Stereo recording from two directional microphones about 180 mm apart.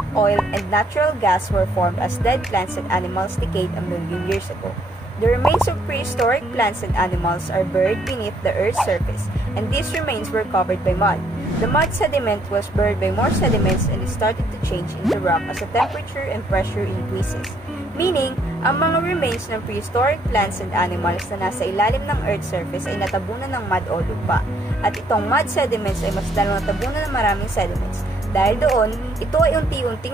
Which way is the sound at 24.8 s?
15° left (ahead or behind).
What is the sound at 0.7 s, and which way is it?
Speech, 15° left (ahead or behind).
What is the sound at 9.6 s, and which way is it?
Speech, 15° left (ahead or behind).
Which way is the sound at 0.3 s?
5° left (ahead or behind).